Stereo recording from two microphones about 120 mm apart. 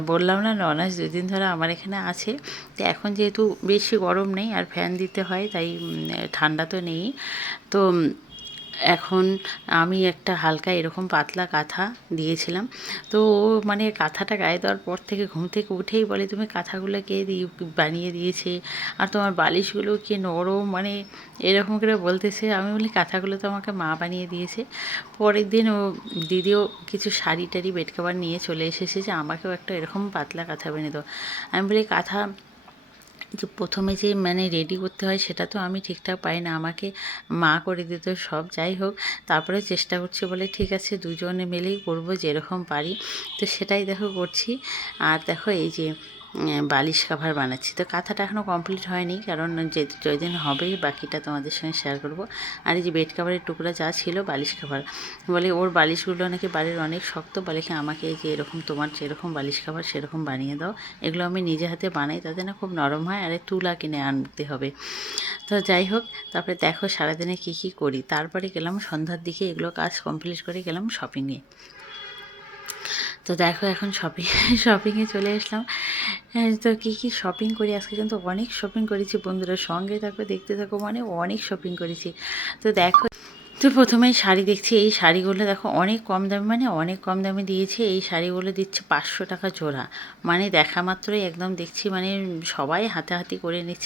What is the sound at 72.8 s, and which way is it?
Speech, 15° right (ahead or behind).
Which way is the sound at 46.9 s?
20° right (ahead or behind).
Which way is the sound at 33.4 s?
15° right (ahead or behind).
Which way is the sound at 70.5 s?
15° right (ahead or behind).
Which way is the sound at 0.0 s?
20° right (ahead or behind).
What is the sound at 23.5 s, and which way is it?
Speech, 15° right (ahead or behind).